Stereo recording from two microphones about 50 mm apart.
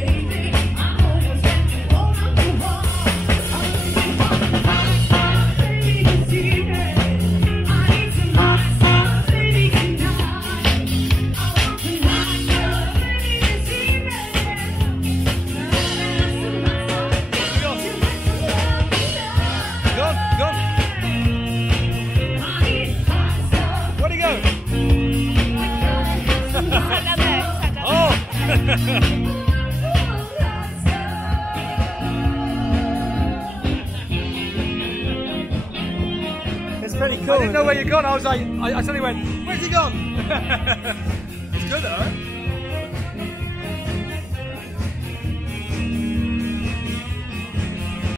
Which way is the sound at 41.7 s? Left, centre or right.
Right.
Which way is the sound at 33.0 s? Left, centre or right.
Centre.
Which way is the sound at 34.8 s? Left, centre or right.
Right.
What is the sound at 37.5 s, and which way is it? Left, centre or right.
A man's voice, right.